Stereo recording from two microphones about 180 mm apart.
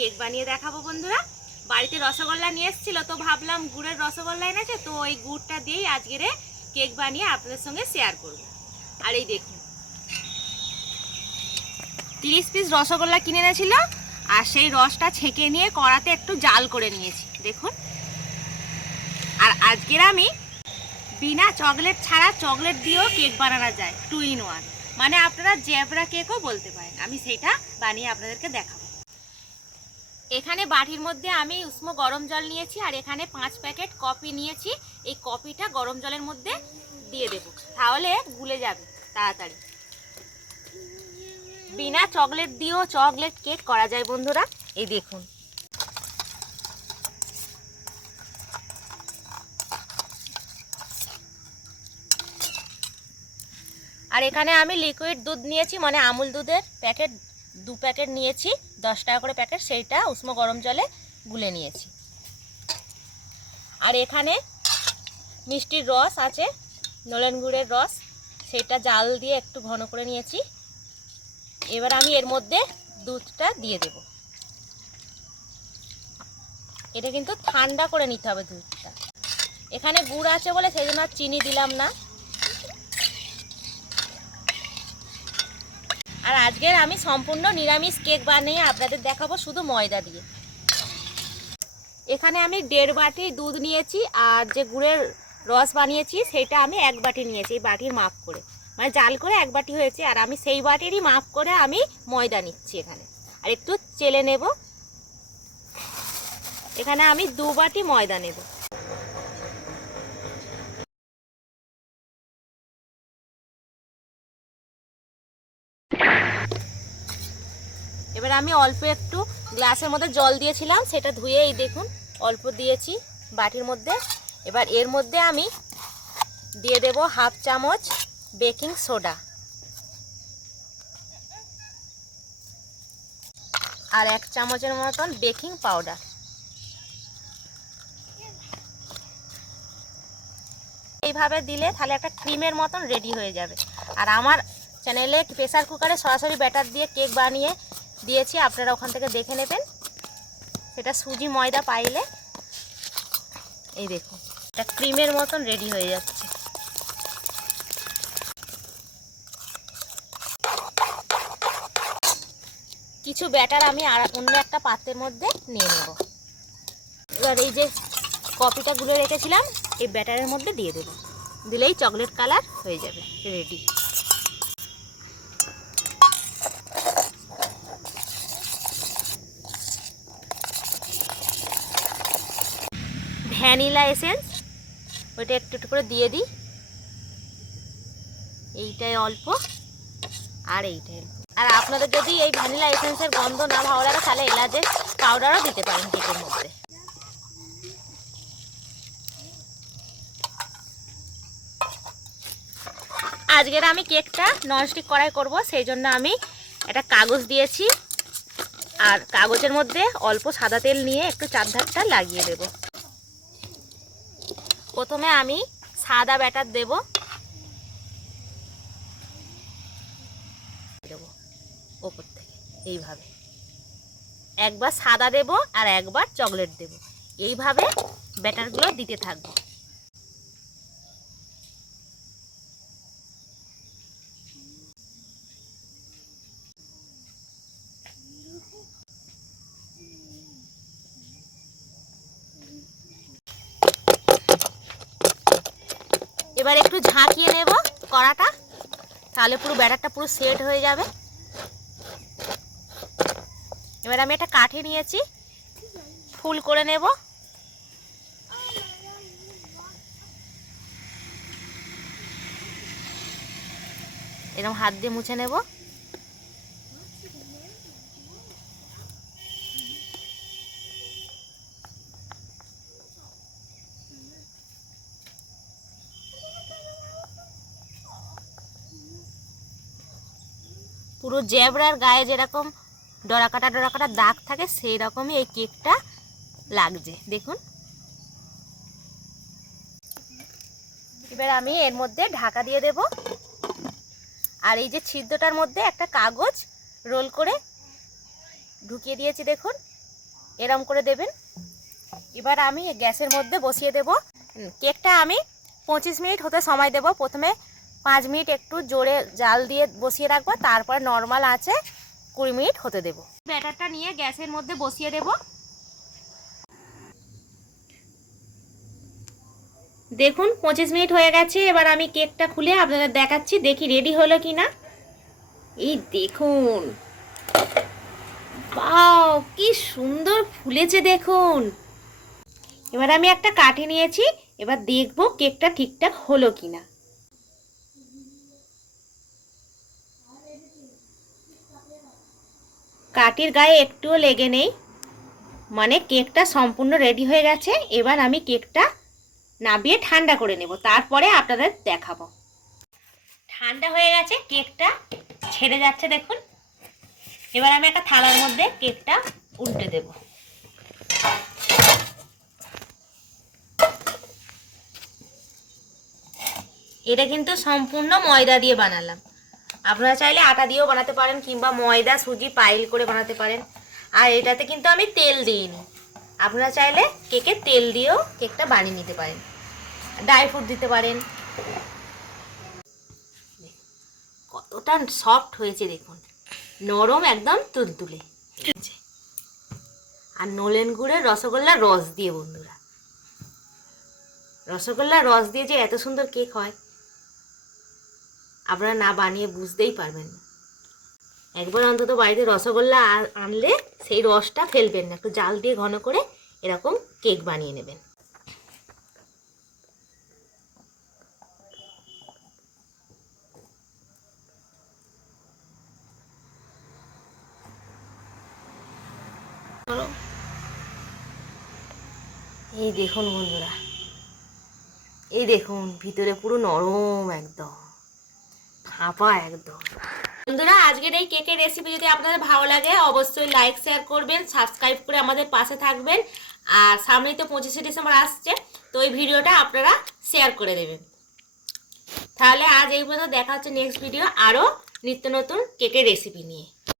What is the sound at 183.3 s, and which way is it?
Cricket, 10° left (ahead or behind).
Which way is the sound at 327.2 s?
20° right (ahead or behind).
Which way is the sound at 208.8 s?
Centre (ahead or behind).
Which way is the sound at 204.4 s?
Centre (ahead or behind).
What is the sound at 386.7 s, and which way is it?
Speech, 25° left (ahead or behind).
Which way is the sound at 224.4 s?
15° left (ahead or behind).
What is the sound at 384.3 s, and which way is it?
Speech, 25° left (ahead or behind).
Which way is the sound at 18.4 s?
60° left (ahead or behind).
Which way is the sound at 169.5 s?
20° left (ahead or behind).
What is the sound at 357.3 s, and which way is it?
Speech, 35° left (ahead or behind).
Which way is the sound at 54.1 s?
5° left (ahead or behind).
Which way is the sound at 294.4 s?
15° left (ahead or behind).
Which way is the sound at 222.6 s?
15° left (ahead or behind).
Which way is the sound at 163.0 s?
30° left (ahead or behind).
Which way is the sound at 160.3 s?
10° left (ahead or behind).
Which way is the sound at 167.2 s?
25° left (ahead or behind).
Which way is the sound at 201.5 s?
35° right (ahead or behind).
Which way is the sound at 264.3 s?
15° left (ahead or behind).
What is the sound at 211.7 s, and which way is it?
Speech, 5° left (ahead or behind).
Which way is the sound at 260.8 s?
75° left (ahead or behind).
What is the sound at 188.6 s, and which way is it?
Speech, 15° left (ahead or behind).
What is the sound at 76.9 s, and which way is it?
Speech, 25° left (ahead or behind).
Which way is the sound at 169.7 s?
40° left (ahead or behind).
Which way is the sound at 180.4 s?
15° left (ahead or behind).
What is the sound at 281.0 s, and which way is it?
Speech, 25° left (ahead or behind).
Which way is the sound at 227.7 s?
30° left (ahead or behind).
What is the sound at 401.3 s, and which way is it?
Speech, 20° left (ahead or behind).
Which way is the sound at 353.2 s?
35° left (ahead or behind).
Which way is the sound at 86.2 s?
35° left (ahead or behind).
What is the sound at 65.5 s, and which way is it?
Speech, 30° left (ahead or behind).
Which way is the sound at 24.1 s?
5° left (ahead or behind).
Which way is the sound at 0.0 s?
5° left (ahead or behind).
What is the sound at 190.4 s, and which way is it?
Speech, 5° left (ahead or behind).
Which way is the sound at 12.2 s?
20° left (ahead or behind).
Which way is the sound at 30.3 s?
5° left (ahead or behind).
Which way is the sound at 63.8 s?
30° left (ahead or behind).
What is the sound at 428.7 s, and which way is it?
Speech, 20° left (ahead or behind).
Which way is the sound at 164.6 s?
20° left (ahead or behind).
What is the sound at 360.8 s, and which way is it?
Stir, 30° left (ahead or behind).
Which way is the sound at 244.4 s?
20° left (ahead or behind).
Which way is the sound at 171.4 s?
20° left (ahead or behind).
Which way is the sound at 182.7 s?
65° left (ahead or behind).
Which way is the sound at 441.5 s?
5° left (ahead or behind).